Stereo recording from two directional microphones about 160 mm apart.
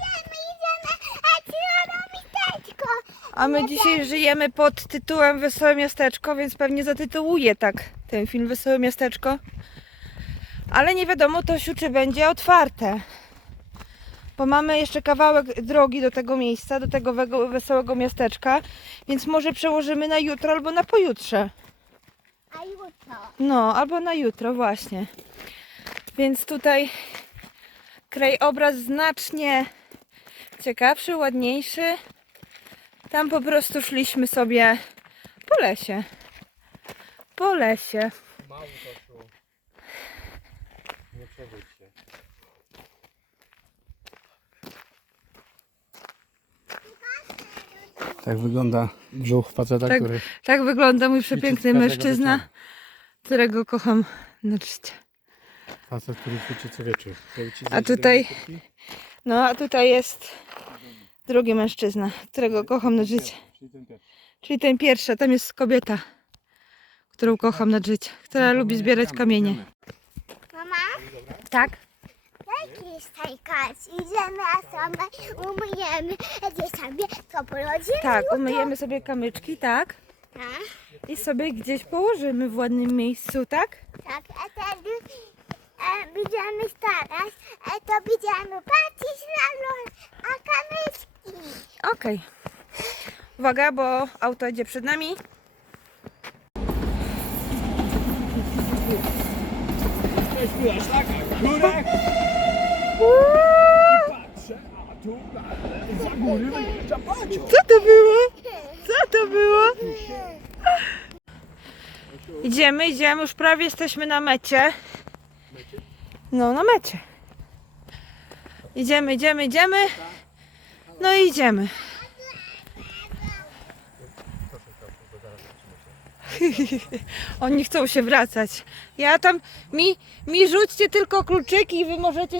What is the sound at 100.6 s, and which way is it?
Speech, 45° left (ahead or behind).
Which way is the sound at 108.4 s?
20° right (ahead or behind).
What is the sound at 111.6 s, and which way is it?
Speech, centre (ahead or behind).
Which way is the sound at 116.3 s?
Centre (ahead or behind).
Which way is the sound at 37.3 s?
10° right (ahead or behind).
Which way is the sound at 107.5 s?
35° right (ahead or behind).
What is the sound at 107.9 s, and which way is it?
Speech, 50° right (ahead or behind).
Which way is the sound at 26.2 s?
10° left (ahead or behind).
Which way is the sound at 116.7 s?
15° right (ahead or behind).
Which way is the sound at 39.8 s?
10° right (ahead or behind).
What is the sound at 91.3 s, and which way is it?
Cat, 20° right (ahead or behind).